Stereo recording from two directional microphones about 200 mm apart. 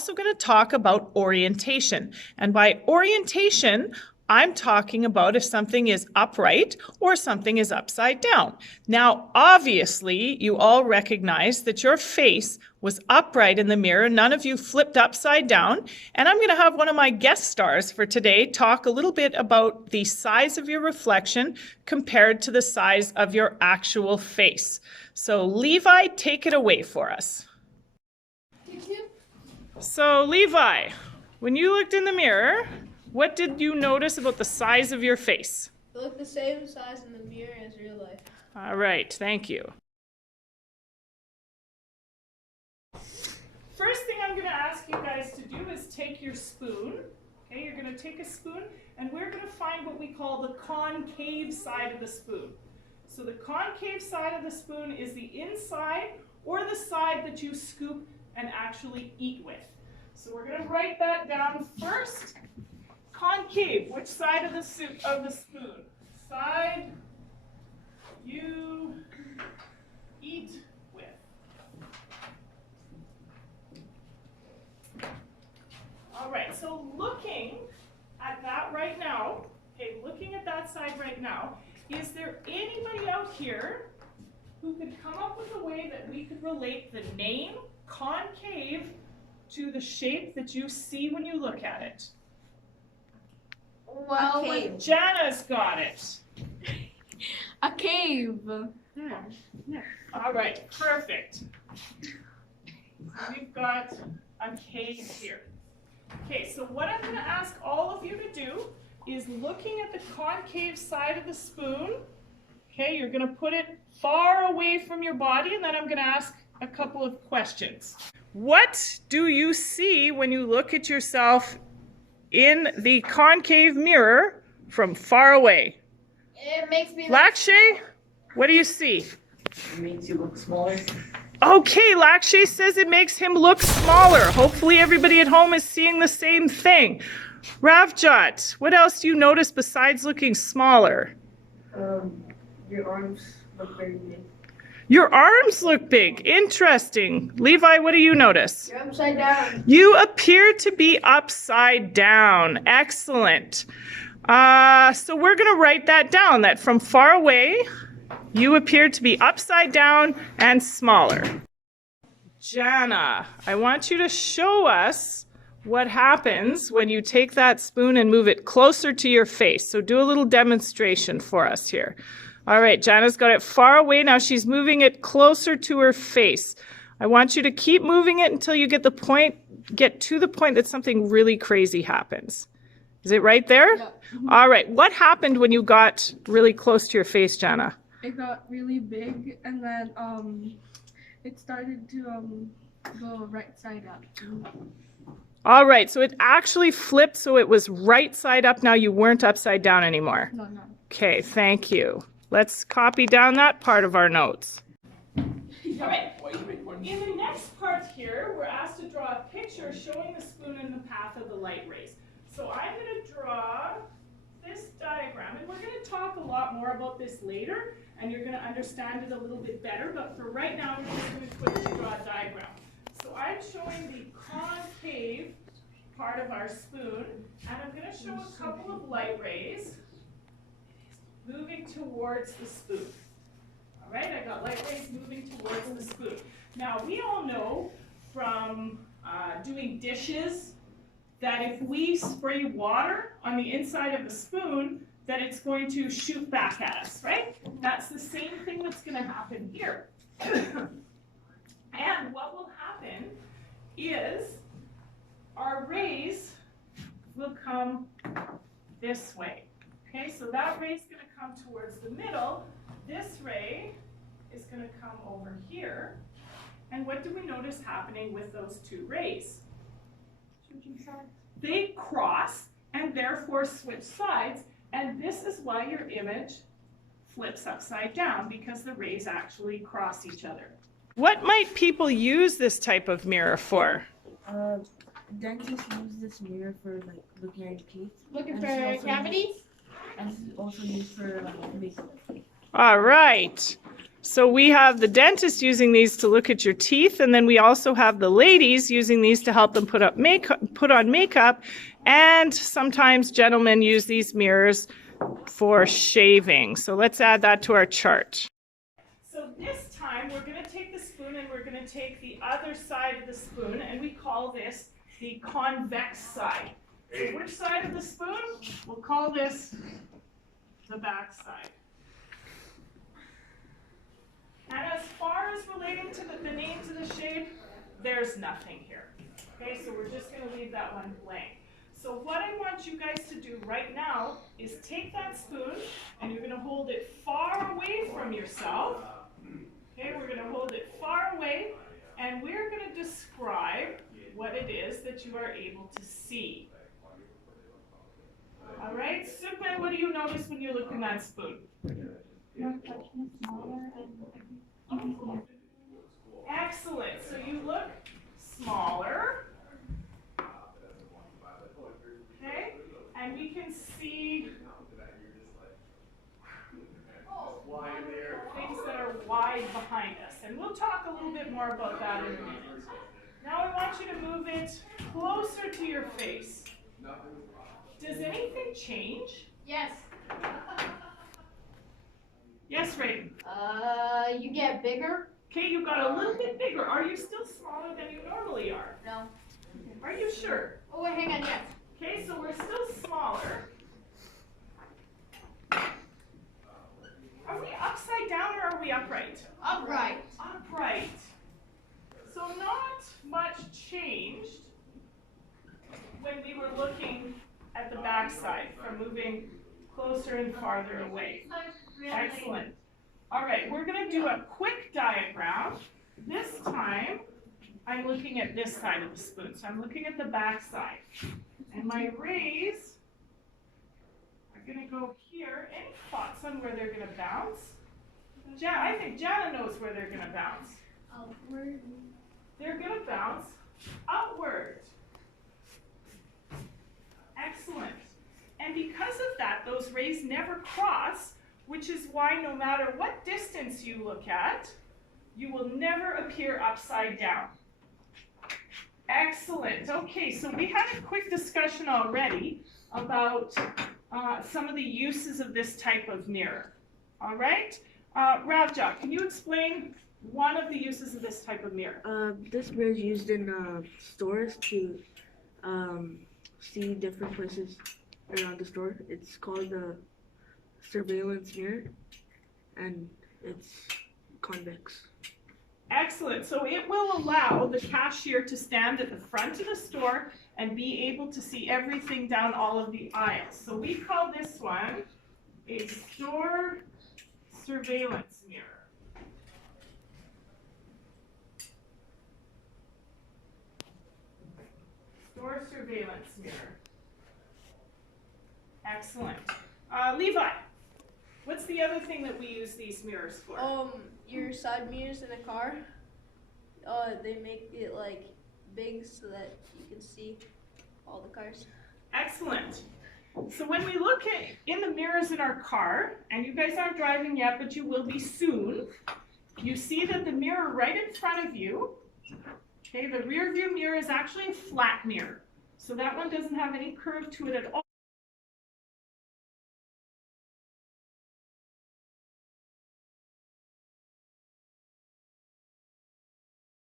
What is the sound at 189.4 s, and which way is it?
Speech, centre (ahead or behind).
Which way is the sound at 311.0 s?
10° right (ahead or behind).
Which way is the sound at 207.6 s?
25° right (ahead or behind).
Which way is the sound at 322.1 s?
55° left (ahead or behind).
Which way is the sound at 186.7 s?
10° left (ahead or behind).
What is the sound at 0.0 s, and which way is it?
Speech, centre (ahead or behind).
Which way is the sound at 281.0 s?
5° left (ahead or behind).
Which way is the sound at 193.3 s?
Centre (ahead or behind).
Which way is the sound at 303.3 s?
5° left (ahead or behind).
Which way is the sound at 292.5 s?
10° left (ahead or behind).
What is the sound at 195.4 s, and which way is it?
Speech, 5° left (ahead or behind).